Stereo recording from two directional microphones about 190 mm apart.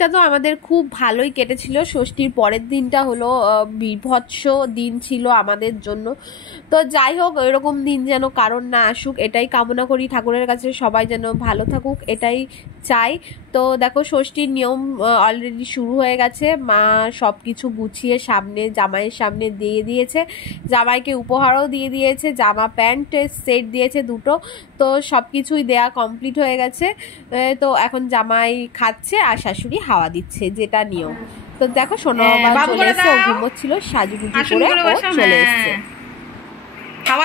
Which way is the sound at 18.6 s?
30° left (ahead or behind).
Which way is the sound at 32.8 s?
5° right (ahead or behind).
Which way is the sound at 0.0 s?
35° left (ahead or behind).